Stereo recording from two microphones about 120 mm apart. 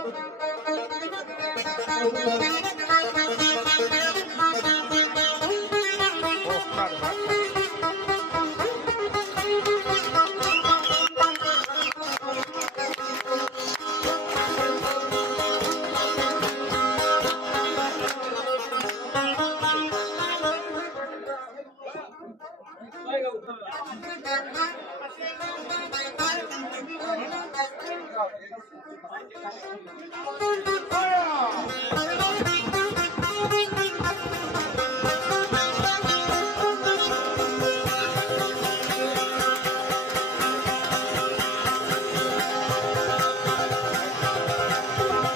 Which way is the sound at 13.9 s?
30° left (ahead or behind).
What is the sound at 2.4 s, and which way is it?
Music, 20° left (ahead or behind).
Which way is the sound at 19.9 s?
30° left (ahead or behind).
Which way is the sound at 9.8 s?
25° left (ahead or behind).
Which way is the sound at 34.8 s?
25° left (ahead or behind).